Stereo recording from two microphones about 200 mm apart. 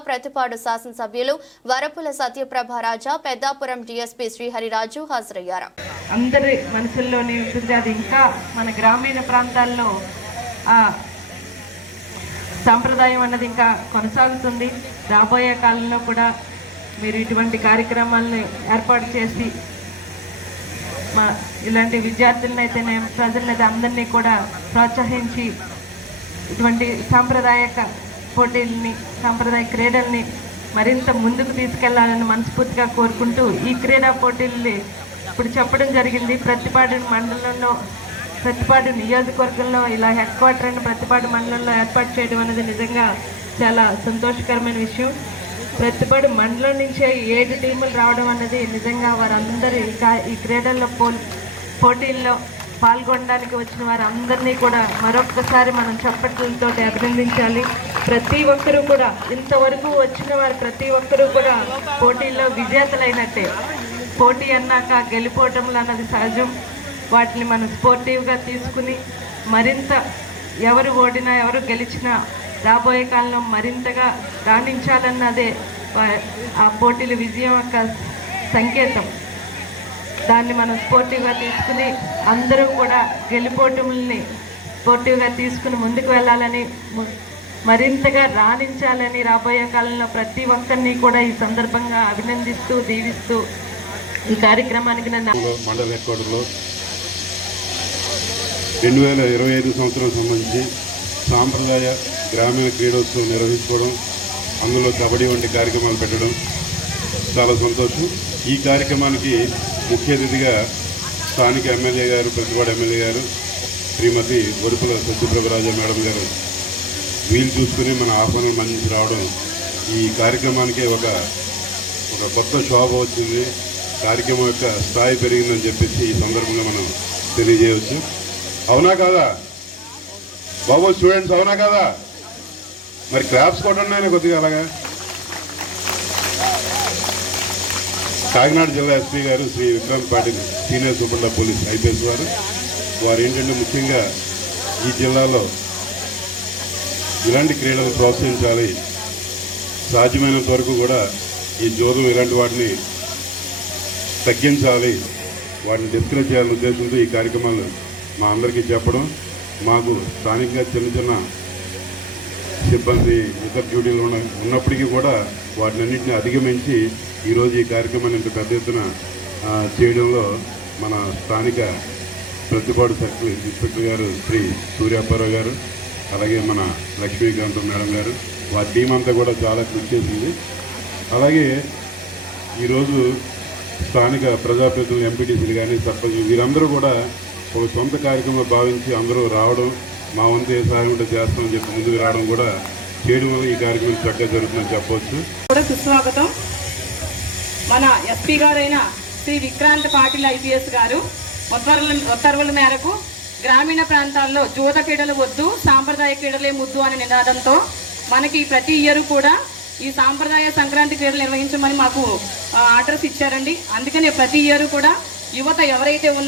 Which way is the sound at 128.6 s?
45° right (ahead or behind).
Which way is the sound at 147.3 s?
45° right (ahead or behind).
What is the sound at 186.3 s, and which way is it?
A man's voice, 50° right (ahead or behind).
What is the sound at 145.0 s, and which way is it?
Speech, 45° right (ahead or behind).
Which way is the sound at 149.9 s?
45° right (ahead or behind).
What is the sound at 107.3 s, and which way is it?
Speech, 45° right (ahead or behind).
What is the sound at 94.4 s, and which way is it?
A woman's voice, 60° right (ahead or behind).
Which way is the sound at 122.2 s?
45° right (ahead or behind).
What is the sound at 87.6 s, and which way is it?
A woman's voice, 60° right (ahead or behind).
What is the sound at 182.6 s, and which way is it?
A man's voice, 50° right (ahead or behind).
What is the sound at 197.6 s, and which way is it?
Speech, 45° right (ahead or behind).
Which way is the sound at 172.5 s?
60° right (ahead or behind).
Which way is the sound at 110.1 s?
45° right (ahead or behind).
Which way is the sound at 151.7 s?
45° right (ahead or behind).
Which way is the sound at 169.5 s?
55° right (ahead or behind).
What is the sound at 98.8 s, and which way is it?
Speech, 50° right (ahead or behind).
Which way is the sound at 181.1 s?
45° right (ahead or behind).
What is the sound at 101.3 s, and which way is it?
Speech, 50° right (ahead or behind).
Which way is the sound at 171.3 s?
50° right (ahead or behind).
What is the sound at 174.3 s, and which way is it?
A man's voice, 50° right (ahead or behind).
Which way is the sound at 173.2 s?
50° right (ahead or behind).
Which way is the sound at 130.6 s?
45° right (ahead or behind).